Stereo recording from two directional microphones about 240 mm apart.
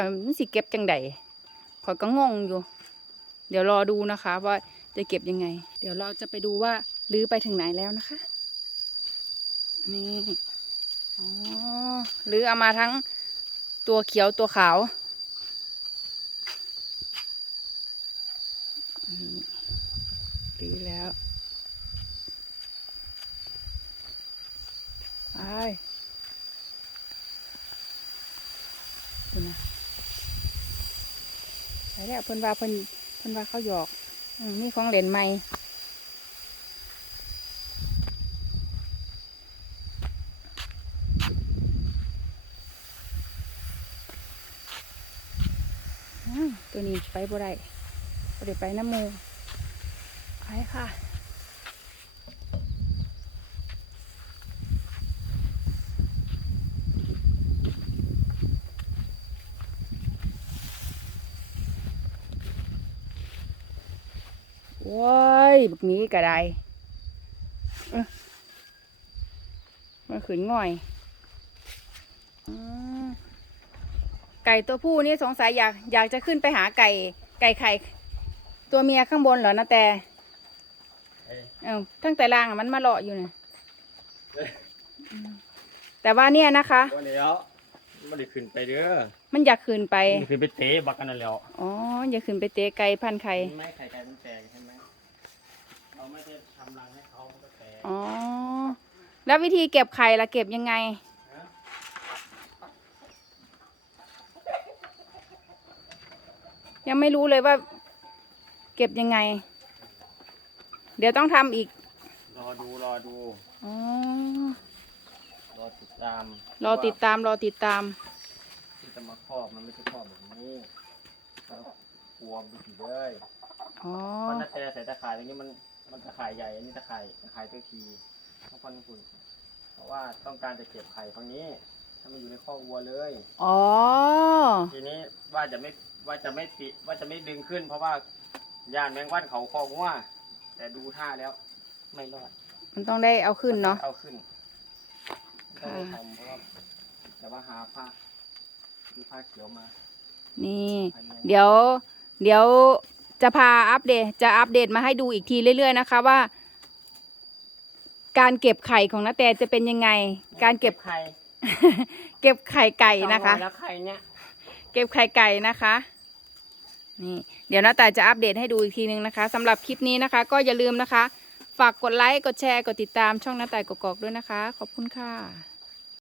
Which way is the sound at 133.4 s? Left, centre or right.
Centre.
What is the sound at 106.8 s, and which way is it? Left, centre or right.
Speech, centre.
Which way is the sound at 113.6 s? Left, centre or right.
Left.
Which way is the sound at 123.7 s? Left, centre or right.
Centre.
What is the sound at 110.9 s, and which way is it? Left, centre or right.
Speech, centre.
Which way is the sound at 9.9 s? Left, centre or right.
Centre.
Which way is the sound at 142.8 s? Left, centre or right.
Centre.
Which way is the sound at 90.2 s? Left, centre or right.
Left.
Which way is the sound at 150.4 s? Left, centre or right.
Centre.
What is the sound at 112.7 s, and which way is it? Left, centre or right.
Speech, centre.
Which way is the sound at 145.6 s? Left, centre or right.
Centre.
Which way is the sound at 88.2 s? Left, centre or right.
Left.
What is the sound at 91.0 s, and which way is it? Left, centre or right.
Speech, centre.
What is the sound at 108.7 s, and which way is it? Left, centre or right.
Speech, centre.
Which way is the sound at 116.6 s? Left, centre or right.
Centre.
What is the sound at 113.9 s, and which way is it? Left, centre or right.
Speech, centre.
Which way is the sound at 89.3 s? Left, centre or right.
Centre.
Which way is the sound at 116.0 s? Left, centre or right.
Right.